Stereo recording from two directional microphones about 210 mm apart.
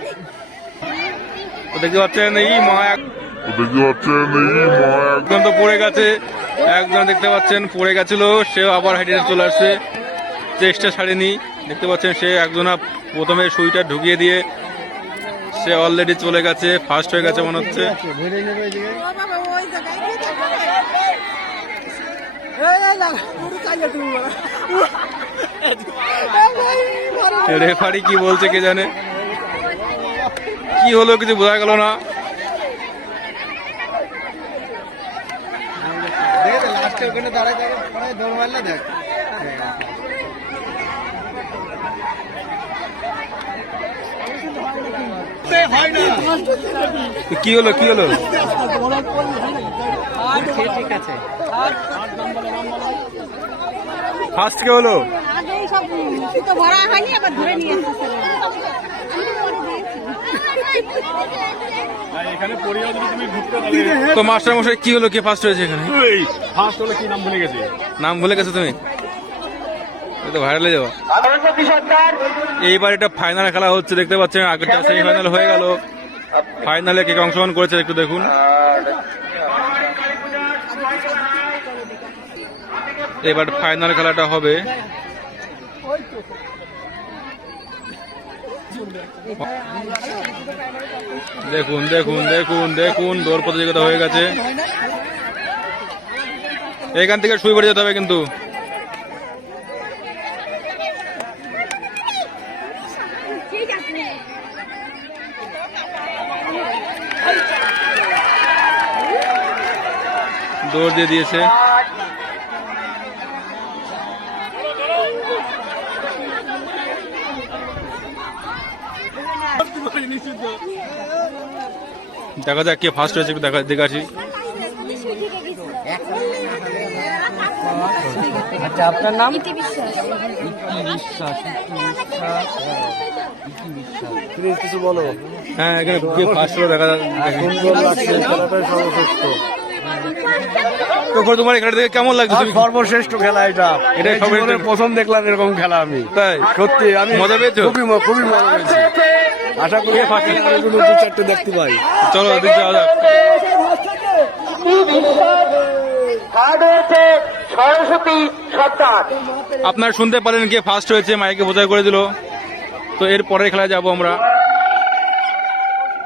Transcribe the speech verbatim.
দেখতে পাচ্ছেন এই মা দেখতে পাচ্ছেন এই মা একদম তো পড়ে গেছে, একদম দেখতে পাচ্ছেন পড়ে গেছিল, সেও আবার হেঁটে চলে আসছে, চেষ্টা ছাড়েনি। দেখতে পাচ্ছেন সে একজনা প্রথমে সুইটা ঢুকিয়ে দিয়ে সে অলরেডি চলে গেছে, ফার্স্ট হয়ে গেছে মনে হচ্ছে। রেফারি কি বলছে কে জানে, কি হলো কিছু বোঝা গেল না। কি হলো কি হলো ফার্স্ট কে হলো? তো মাস্টার মশাই কি হলো, কে ফার্স্ট হয়েছে এখানে? ফার্স্ট হলো কি নাম ভুলে গেছে, নাম ভুলে গেছো তুমি, তো ভাইরালে যাওয়া। এইবার এটা ফাইনাল খেলা হচ্ছে, দেখতে পাচ্ছেন আগেরটা সেমিফাইনাল হয়ে গেল, ফাইনালে কে অংশগ্রহণ করেছে একটু দেখুন। এবার ফাইনাল খেলাটা হবে। দেখুন দেখুন দেখুন দেখুন দৌড় প্রতিযোগিতা হয়ে গেছে, এখান থেকে শুয়ে পড়ে যেতে হবে কিন্তু। দৌড় দিয়ে দিয়েছে, দেখা যাক কে ফার্স্ট হয়েছে, একটু দেখা দেখে আসি। আচ্ছা আপনার নাম? ইতি বিশ্বাস। ইতি বিশ্বাস, ইতি বিশ্বাস, ইতি বিশ্বাস। প্লিজ কিছু বলো। হ্যাঁ এখানে কে ফার্স্ট হলো দেখা সুন্দর লাগছে, খেলাটাই সর্বশ্রেষ্ঠ। তো তোমার এখানে দেখে কেমন লাগছে? সর্বশ্রেষ্ঠ খেলা এটা, এটা জীবনে প্রথম দেখলাম এরকম খেলা আমি, তাই সত্যি আমি মজা পেয়েছি, খুবই খুবই মজা পেয়েছি। আশা করি ফার্স্ট দু চারটে দেখতে পাই। চলো দেখতে যাওয়া যাক। আপনারা শুনতে পারেন কে ফার্স্ট হয়েছে, মাইকে বোঝাই করে দিল। তো এর পরের খেলায় যাবো আমরা।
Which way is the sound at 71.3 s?
50° right (ahead or behind).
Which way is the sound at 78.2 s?
55° right (ahead or behind).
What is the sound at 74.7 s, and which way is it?
Speech, 55° right (ahead or behind).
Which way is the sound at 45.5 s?
55° right (ahead or behind).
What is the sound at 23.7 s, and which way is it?
Speech, 25° left (ahead or behind).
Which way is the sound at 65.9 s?
15° right (ahead or behind).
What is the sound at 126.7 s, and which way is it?
Chatter, 50° left (ahead or behind).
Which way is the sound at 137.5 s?
40° left (ahead or behind).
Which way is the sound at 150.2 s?
45° right (ahead or behind).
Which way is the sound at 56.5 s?
45° right (ahead or behind).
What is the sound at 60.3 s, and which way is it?
Chatter, 45° right (ahead or behind).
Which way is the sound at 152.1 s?
Centre (ahead or behind).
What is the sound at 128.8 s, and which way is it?
Speech, 15° left (ahead or behind).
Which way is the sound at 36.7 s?
50° right (ahead or behind).